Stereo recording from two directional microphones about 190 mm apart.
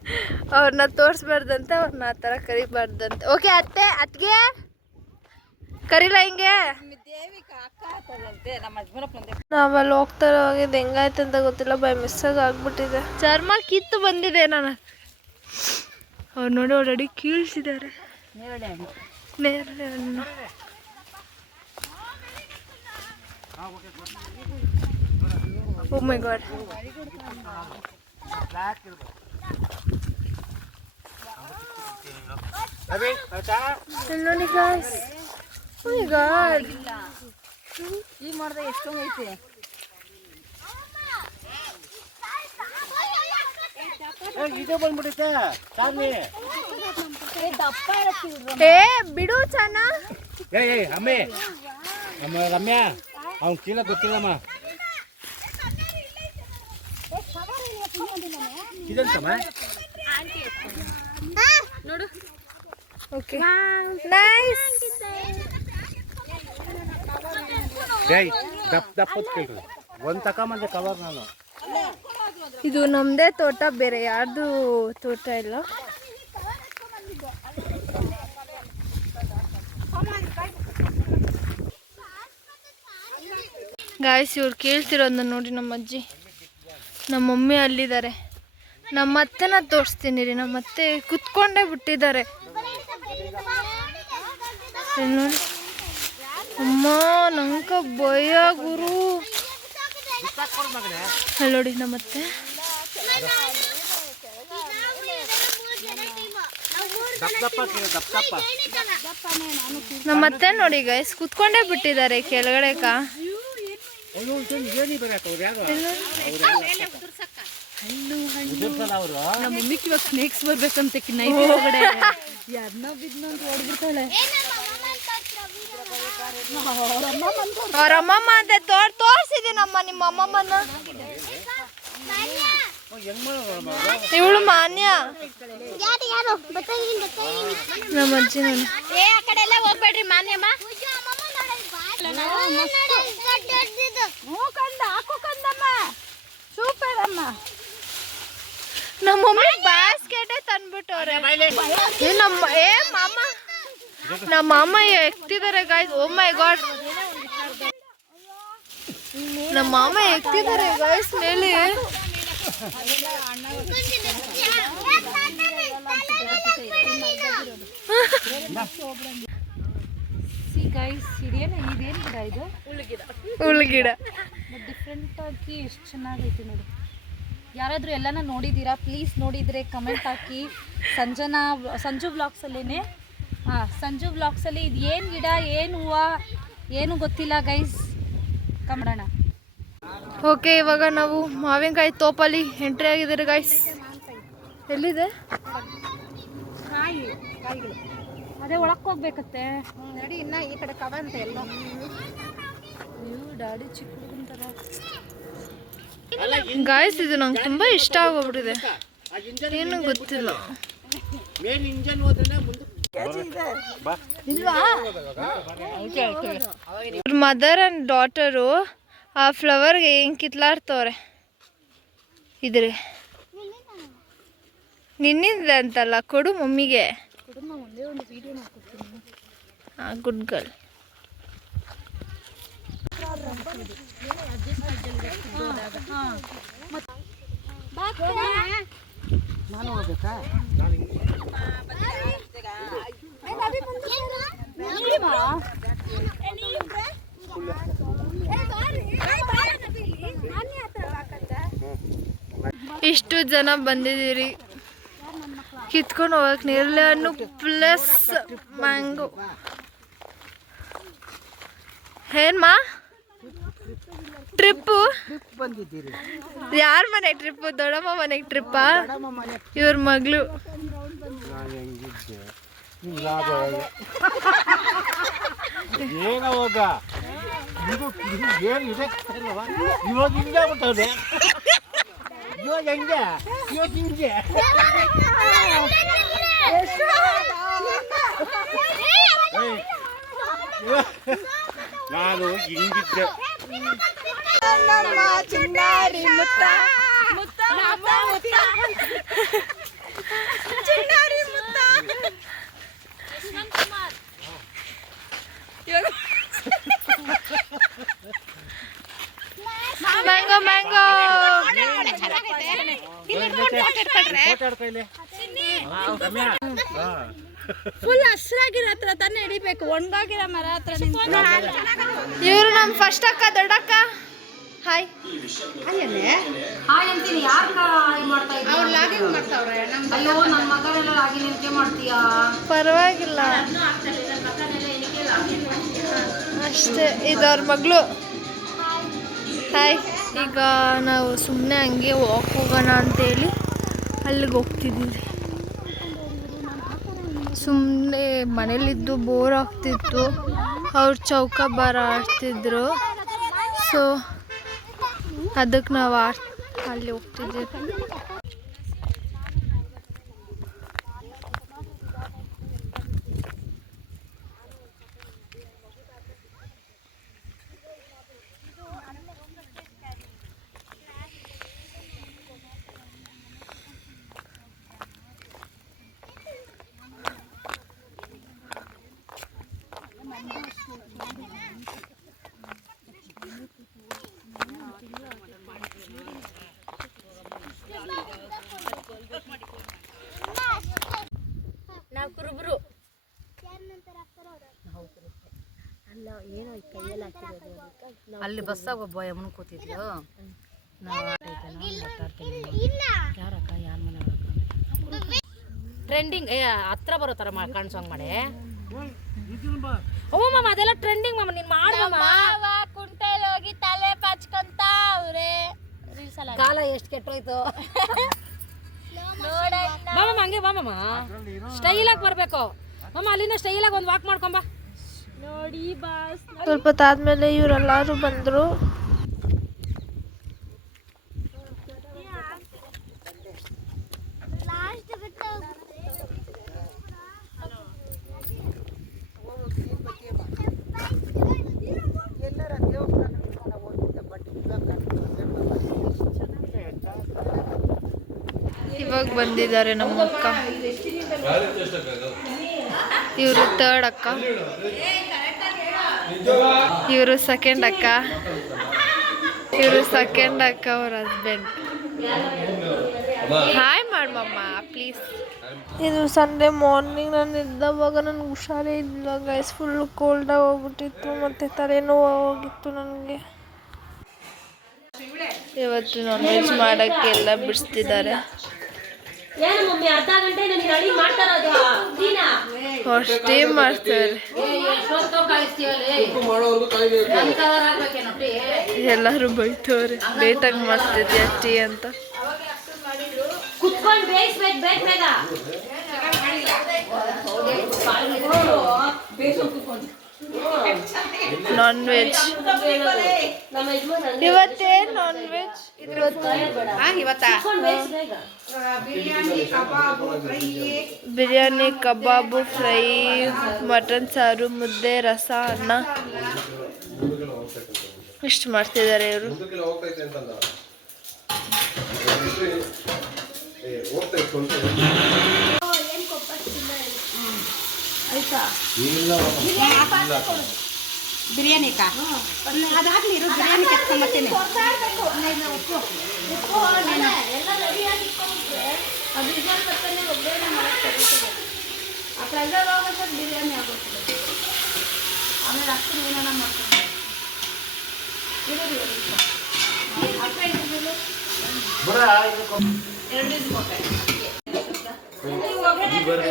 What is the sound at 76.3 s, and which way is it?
Children playing, 40° left (ahead or behind).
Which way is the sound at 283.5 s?
55° left (ahead or behind).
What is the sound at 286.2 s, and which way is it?
Children playing, 60° left (ahead or behind).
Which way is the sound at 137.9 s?
5° left (ahead or behind).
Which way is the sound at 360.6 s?
Centre (ahead or behind).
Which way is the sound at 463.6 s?
5° right (ahead or behind).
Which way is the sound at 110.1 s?
Centre (ahead or behind).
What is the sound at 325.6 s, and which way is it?
A woman's voice, 50° right (ahead or behind).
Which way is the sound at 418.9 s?
40° right (ahead or behind).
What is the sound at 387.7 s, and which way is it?
Children playing, 25° left (ahead or behind).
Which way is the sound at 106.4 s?
50° left (ahead or behind).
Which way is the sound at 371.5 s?
55° left (ahead or behind).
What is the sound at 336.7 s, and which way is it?
A child's voice, 10° left (ahead or behind).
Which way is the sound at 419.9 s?
30° left (ahead or behind).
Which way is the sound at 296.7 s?
25° left (ahead or behind).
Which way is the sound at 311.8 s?
45° left (ahead or behind).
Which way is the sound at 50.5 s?
50° right (ahead or behind).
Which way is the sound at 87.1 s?
15° left (ahead or behind).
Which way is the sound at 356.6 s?
5° left (ahead or behind).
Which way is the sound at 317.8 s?
70° left (ahead or behind).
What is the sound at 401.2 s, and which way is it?
Children playing, 10° left (ahead or behind).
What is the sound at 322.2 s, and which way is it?
A child's voice, 10° left (ahead or behind).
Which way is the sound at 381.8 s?
Centre (ahead or behind).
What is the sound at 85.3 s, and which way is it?
Speech, 20° left (ahead or behind).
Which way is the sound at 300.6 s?
20° right (ahead or behind).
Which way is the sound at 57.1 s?
35° right (ahead or behind).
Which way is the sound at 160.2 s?
25° right (ahead or behind).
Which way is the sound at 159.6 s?
Centre (ahead or behind).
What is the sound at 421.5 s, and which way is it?
A woman's voice, 25° left (ahead or behind).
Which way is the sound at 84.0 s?
5° left (ahead or behind).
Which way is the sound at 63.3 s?
55° left (ahead or behind).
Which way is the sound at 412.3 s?
20° right (ahead or behind).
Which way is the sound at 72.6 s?
25° left (ahead or behind).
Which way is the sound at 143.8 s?
30° left (ahead or behind).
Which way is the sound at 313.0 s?
30° left (ahead or behind).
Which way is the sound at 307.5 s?
35° right (ahead or behind).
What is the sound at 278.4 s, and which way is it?
Speech, 10° left (ahead or behind).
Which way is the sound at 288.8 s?
35° left (ahead or behind).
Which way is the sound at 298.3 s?
25° right (ahead or behind).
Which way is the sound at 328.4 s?
45° right (ahead or behind).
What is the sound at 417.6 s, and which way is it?
Speech, 20° right (ahead or behind).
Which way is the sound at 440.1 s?
55° left (ahead or behind).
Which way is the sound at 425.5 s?
70° left (ahead or behind).